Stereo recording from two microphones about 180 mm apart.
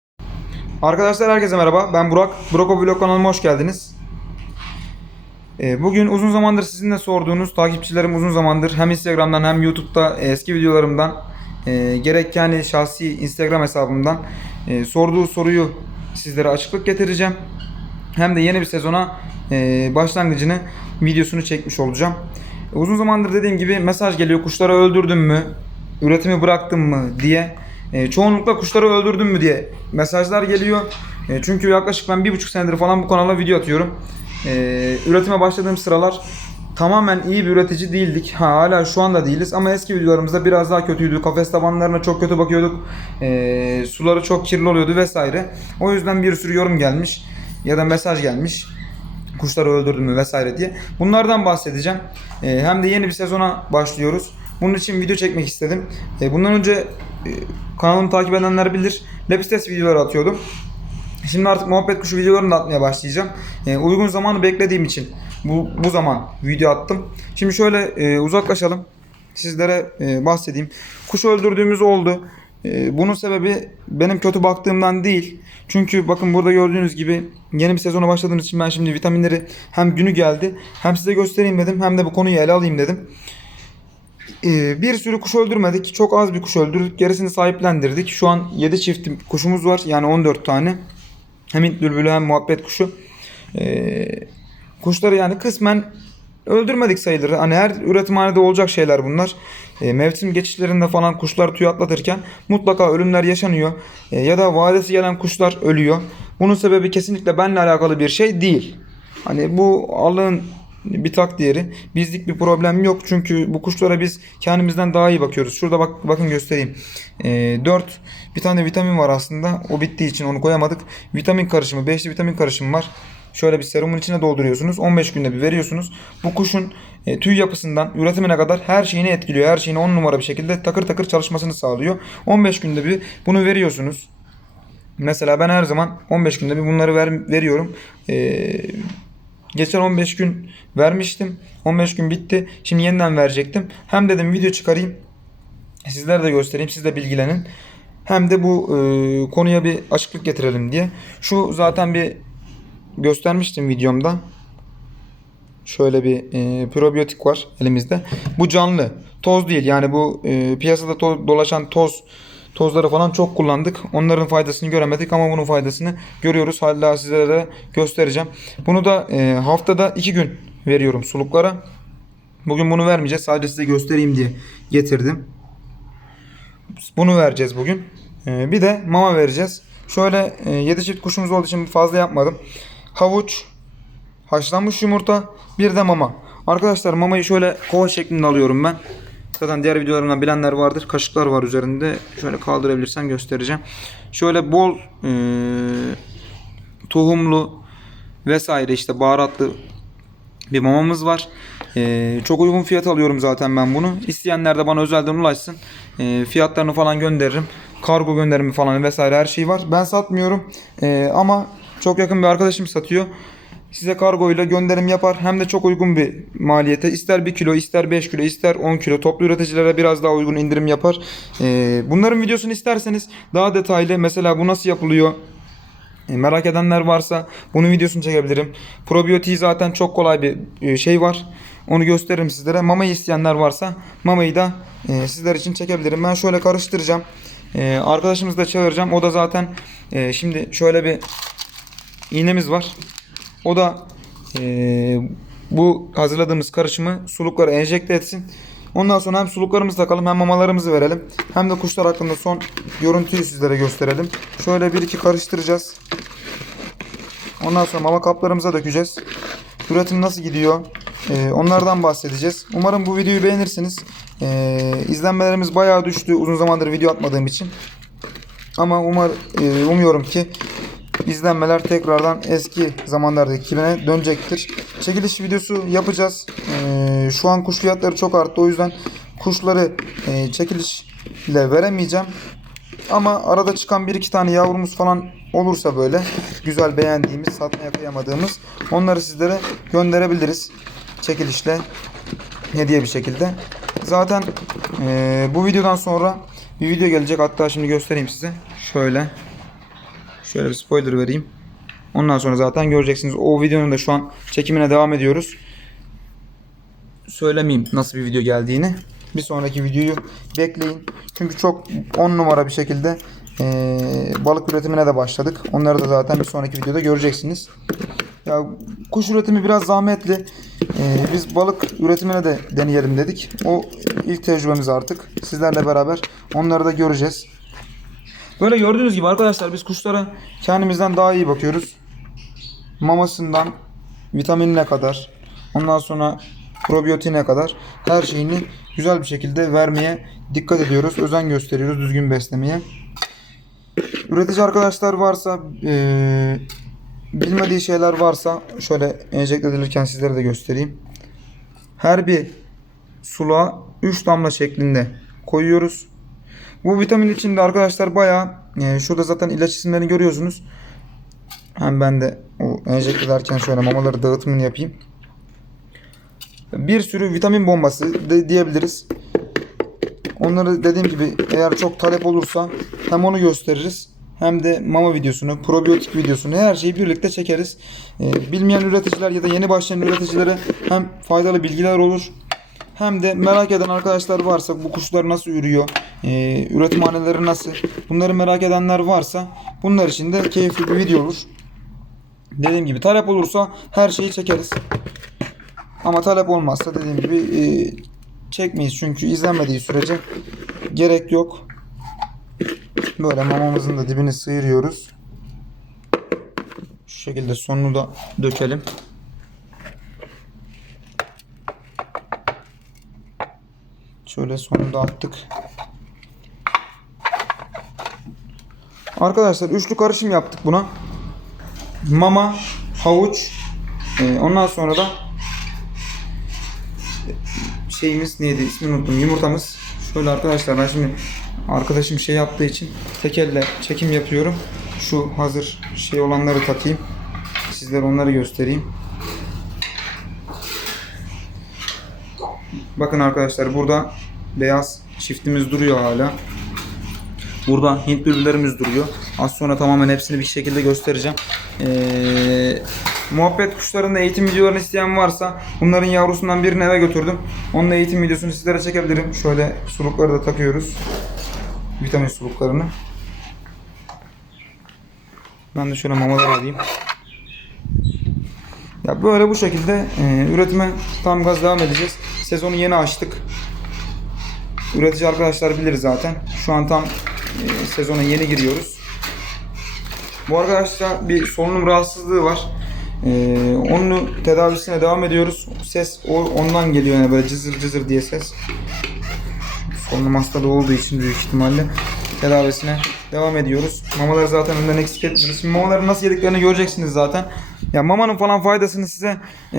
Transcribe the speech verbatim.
Arkadaşlar herkese merhaba. Ben Burak. Burak Vlog kanalıma hoş geldiniz. Bugün uzun zamandır sizin de sorduğunuz, takipçilerim uzun zamandır hem Instagram'dan hem YouTube'da eski videolarımdan e, gerek yani şahsi Instagram hesabımdan e, sorduğu soruyu sizlere açıklık getireceğim. Hem de yeni bir sezona e, başlangıcını videosunu çekmiş olacağım. E, uzun zamandır dediğim gibi mesaj geliyor, kuşları öldürdüm mü, üretimi bıraktım mı diye. E, çoğunlukla kuşları öldürdüm mü diye mesajlar geliyor. E, çünkü yaklaşık ben bir buçuk senedir falan bu kanala video atıyorum. E, üretime başladığım sıralar tamamen iyi bir üretici değildik. Ha, hala şu anda değiliz ama eski videolarımızda biraz daha kötüydü. Kafes tabanlarına çok kötü bakıyorduk. E, suları çok kirli oluyordu vesaire. O yüzden bir sürü yorum gelmiş ya da mesaj gelmiş. Kuşları öldürdüm mü vesaire diye. Bunlardan bahsedeceğim. E, hem de yeni bir sezona başlıyoruz. Bunun için video çekmek istedim. E, bundan önce e, kanalımı takip edenler bilir. Lepistes videoları atıyordum. Şimdi artık muhabbet kuşu videolarını da atmaya başlayacağım. E, uygun zamanı beklediğim için bu, bu zaman video attım. Şimdi şöyle e, uzaklaşalım. Sizlere e, bahsedeyim. Kuş öldürdüğümüz oldu. E, bunun sebebi benim kötü baktığımdan değil. Çünkü bakın burada gördüğünüz gibi yeni bir sezona başladığımız için ben şimdi vitaminleri hem günü geldi hem size göstereyim dedim hem de bu konuyu ele alayım dedim. E, bir sürü kuş öldürmedik. Çok az bir kuş öldürdük. Gerisini sahiplendirdik. Şu an yedi çift kuşumuz var. Yani on dört tane. Hem Hint bülbülü hem muhabbet kuşu. Ee, kuşları yani kısmen öldürmedik sayılır. Hani her üretimhanede olacak şeyler bunlar. Ee, mevsim geçişlerinde falan kuşlar tüy atlatırken mutlaka ölümler yaşanıyor. Ee, ya da vadesi gelen kuşlar ölüyor. Bunun sebebi kesinlikle benimle alakalı bir şey değil. Hani bu Allah'ın bir takdiri. Bizlik bir problem yok. Çünkü bu kuşlara biz kendimizden daha iyi bakıyoruz. Şurada bak, bakın göstereyim. Ee, dört bir tane vitamin var aslında. O bittiği için onu koyamadık. Vitamin karışımı, beşli vitamin karışımı var. Şöyle bir serumun içine dolduruyorsunuz. on beş günde bir veriyorsunuz. Bu kuşun e, tüy yapısından üretimine kadar her şeyini etkiliyor. Her şeyini on numara bir şekilde takır takır çalışmasını sağlıyor. on beş günde bir bunu veriyorsunuz. Mesela ben her zaman on beş günde bir bunları ver, veriyorum. Eee Geçen on beş gün vermiştim. on beş gün bitti. Şimdi yeniden verecektim. Hem dedim video çıkarayım. Sizlere de göstereyim. Siz de bilgilenin. Hem de bu e, konuya bir açıklık getirelim diye. Şu zaten bir göstermiştim videomda. Şöyle bir e, probiyotik var elimizde. Bu canlı. Toz değil. Yani bu e, piyasada to- dolaşan toz tozları falan çok kullandık. Onların faydasını göremedik ama bunun faydasını görüyoruz. Hala sizlere de göstereceğim. Bunu da e, haftada iki gün veriyorum suluklara. Bugün bunu vermeyeceğiz. Sadece size göstereyim diye getirdim. Bunu vereceğiz bugün. E, bir de mama vereceğiz. Şöyle e, yedi çift kuşumuz olduğu için fazla yapmadım. Havuç, haşlanmış yumurta, bir de mama. Arkadaşlar mamayı şöyle kova şeklinde alıyorum ben. Zaten diğer videolarımdan bilenler vardır. Kaşıklar var üzerinde. Şöyle kaldırabilirsem göstereceğim. Şöyle bol e, tohumlu vesaire işte baharatlı bir mamamız var. E, çok uygun fiyat alıyorum zaten ben bunu. İsteyenler de bana özelden ulaşsın. E, fiyatlarını falan gönderirim. Kargo gönderimi falan vesaire her şey var. Ben satmıyorum. E, ama çok yakın bir arkadaşım satıyor. Size kargo ile gönderim yapar. Hem de çok uygun bir maliyete. İster bir kilo, ister beş kilo, ister on kilo. Toplu üreticilere biraz daha uygun indirim yapar. Ee, bunların videosunu isterseniz daha detaylı. Mesela bu nasıl yapılıyor? E, merak edenler varsa bunun videosunu çekebilirim. Probiyotiği zaten çok kolay bir şey var. Onu gösteririm sizlere. Mamayı isteyenler varsa mamayı da e, sizler için çekebilirim. Ben şöyle karıştıracağım. E, arkadaşımızı da çağıracağım. O da zaten e, şimdi şöyle bir iğnemiz var. O da e, bu hazırladığımız karışımı suluklara enjekte etsin. Ondan sonra hem suluklarımızı takalım hem mamalarımızı verelim. Hem de kuşlar hakkında son görüntüyü sizlere gösterelim. Şöyle bir iki karıştıracağız. Ondan sonra mama kaplarımıza dökeceğiz. Üretim nasıl gidiyor? E, onlardan bahsedeceğiz. Umarım bu videoyu beğenirsiniz. E, izlenmelerimiz bayağı düştü uzun zamandır video atmadığım için. Ama umar, e, umuyorum ki izlenmeler tekrardan eski zamanlardakine dönecektir. Çekiliş videosu yapacağız. E, şu an kuş fiyatları çok arttı. O yüzden kuşları e, çekilişle veremeyeceğim. Ama arada çıkan bir iki tane yavrumuz falan olursa böyle güzel beğendiğimiz, satmaya kıyamadığımız, onları sizlere gönderebiliriz. Çekilişle hediye bir şekilde. Zaten e, bu videodan sonra bir video gelecek. Hatta şimdi göstereyim size. Şöyle. Şöyle bir spoiler vereyim. Ondan sonra zaten göreceksiniz. O videonun da şu an çekimine devam ediyoruz. Söylemeyeyim nasıl bir video geldiğini. Bir sonraki videoyu bekleyin. Çünkü çok on numara bir şekilde e, balık üretimine de başladık. Onları da zaten bir sonraki videoda göreceksiniz. Ya kuş üretimi biraz zahmetli. Ee, biz balık üretimine de deneyelim dedik. O ilk tecrübemiz artık. Sizlerle beraber onları da göreceğiz. Böyle gördüğünüz gibi arkadaşlar biz kuşlara kendimizden daha iyi bakıyoruz. Mamasından vitaminine kadar, ondan sonra probiyotiğine kadar her şeyini güzel bir şekilde vermeye dikkat ediyoruz. Özen gösteriyoruz düzgün beslemeye. Üretici arkadaşlar varsa, ee, bilmediği şeyler varsa şöyle enjekte edilirken sizlere de göstereyim. Her bir suluğa üç damla şeklinde koyuyoruz. Bu vitamin içinde arkadaşlar bayağı, e, şurada zaten ilaç isimlerini görüyorsunuz. Hem ben de o enjekte ederken şöyle mamaları dağıtımını yapayım. Bir sürü vitamin bombası de diyebiliriz. Onları dediğim gibi eğer çok talep olursa hem onu gösteririz, hem de mama videosunu, probiyotik videosunu, her şeyi birlikte çekeriz. Ee, bilmeyen üreticiler ya da yeni başlayan üreticilere hem faydalı bilgiler olur, hem de merak eden arkadaşlar varsa, bu kuşlar nasıl ürüyor, e, üretimhaneleri nasıl, bunları merak edenler varsa bunlar için de keyifli bir video olur. Dediğim gibi talep olursa her şeyi çekeriz. Ama talep olmazsa dediğim gibi e, çekmeyiz. Çünkü izlenmediği sürece gerek yok. Böyle mamamızın da dibini sıyırıyoruz. Şu şekilde sonunu da dökelim. Şöyle sonunu da attık. Arkadaşlar üçlü karışım yaptık buna. Mama, havuç, e, ondan sonra da şeyimiz neydi, ismini unuttum, yumurtamız. Şöyle arkadaşlar ben şimdi arkadaşım şey yaptığı için tek elle çekim yapıyorum. Şu hazır şey olanları takayım. Sizlere onları göstereyim. Bakın arkadaşlar burada beyaz çiftimiz duruyor hala. Burada Hint bülbüllerimiz duruyor. Az sonra tamamen hepsini bir şekilde göstereceğim. Ee, muhabbet kuşlarında eğitim videolarını isteyen varsa bunların yavrusundan birini eve götürdüm. Onun eğitim videosunu sizlere çekebilirim. Şöyle sulukları da takıyoruz. Vitamin suluklarını. Ben de şöyle mamaları alayım. Ya böyle bu şekilde e, üretime tam gaz devam edeceğiz. Sezonu yeni açtık. Üretici arkadaşlar bilir zaten. Şu an tam e, sezona yeni giriyoruz. Bu arkadaşta bir solunum rahatsızlığı var. E, onun tedavisine devam ediyoruz. Ses o, ondan geliyor yani böyle cızır cızır diye ses. Solunum hastalığı olduğu için büyük ihtimalle tedavisine devam ediyoruz. Mamaları zaten önden eksik etmiyoruz. Şimdi mamaları nasıl yediklerini göreceksiniz zaten. Ya mamanın falan faydasını size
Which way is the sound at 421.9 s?
15° right (ahead or behind).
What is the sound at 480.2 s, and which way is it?
Speech, 10° left (ahead or behind).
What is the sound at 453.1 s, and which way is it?
Speech, 10° left (ahead or behind).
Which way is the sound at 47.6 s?
20° left (ahead or behind).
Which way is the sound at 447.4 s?
5° left (ahead or behind).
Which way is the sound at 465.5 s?
10° left (ahead or behind).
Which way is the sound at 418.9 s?
20° right (ahead or behind).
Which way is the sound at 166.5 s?
10° left (ahead or behind).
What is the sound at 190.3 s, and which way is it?
A man's voice, 10° left (ahead or behind).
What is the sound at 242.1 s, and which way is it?
Speech, 10° left (ahead or behind).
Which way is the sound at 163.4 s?
5° left (ahead or behind).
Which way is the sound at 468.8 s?
10° left (ahead or behind).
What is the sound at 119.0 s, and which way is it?
Speech, 20° left (ahead or behind).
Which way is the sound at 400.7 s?
30° right (ahead or behind).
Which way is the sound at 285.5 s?
20° left (ahead or behind).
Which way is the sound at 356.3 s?
10° right (ahead or behind).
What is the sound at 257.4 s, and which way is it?
Speech, 25° left (ahead or behind).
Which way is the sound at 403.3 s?
25° right (ahead or behind).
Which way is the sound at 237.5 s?
5° left (ahead or behind).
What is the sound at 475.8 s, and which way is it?
Speech, 15° left (ahead or behind).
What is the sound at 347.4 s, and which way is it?
A man's voice, 20° right (ahead or behind).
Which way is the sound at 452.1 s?
25° left (ahead or behind).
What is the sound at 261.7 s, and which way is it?
Speech, 25° left (ahead or behind).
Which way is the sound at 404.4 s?
25° right (ahead or behind).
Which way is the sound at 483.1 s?
20° left (ahead or behind).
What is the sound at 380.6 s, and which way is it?
A man's voice, 30° right (ahead or behind).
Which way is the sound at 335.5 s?
25° right (ahead or behind).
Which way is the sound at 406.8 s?
40° right (ahead or behind).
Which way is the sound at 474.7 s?
15° left (ahead or behind).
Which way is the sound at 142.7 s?
10° left (ahead or behind).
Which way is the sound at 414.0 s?
40° right (ahead or behind).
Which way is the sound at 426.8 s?
20° left (ahead or behind).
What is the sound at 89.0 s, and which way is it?
A man's voice, 15° left (ahead or behind).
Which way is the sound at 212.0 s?
5° left (ahead or behind).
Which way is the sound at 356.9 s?
10° right (ahead or behind).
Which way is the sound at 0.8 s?
Centre (ahead or behind).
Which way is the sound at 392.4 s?
30° right (ahead or behind).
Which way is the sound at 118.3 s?
20° left (ahead or behind).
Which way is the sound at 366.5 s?
10° right (ahead or behind).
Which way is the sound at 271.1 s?
10° left (ahead or behind).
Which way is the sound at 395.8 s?
30° right (ahead or behind).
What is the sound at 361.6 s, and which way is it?
Speech, 15° right (ahead or behind).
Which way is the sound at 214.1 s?
10° left (ahead or behind).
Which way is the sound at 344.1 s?
20° right (ahead or behind).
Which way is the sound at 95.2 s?
15° left (ahead or behind).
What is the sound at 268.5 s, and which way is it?
Speech, 20° left (ahead or behind).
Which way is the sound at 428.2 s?
10° left (ahead or behind).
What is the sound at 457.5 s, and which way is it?
Speech, 20° left (ahead or behind).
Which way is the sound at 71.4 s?
10° left (ahead or behind).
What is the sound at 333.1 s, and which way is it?
A man's voice, 25° right (ahead or behind).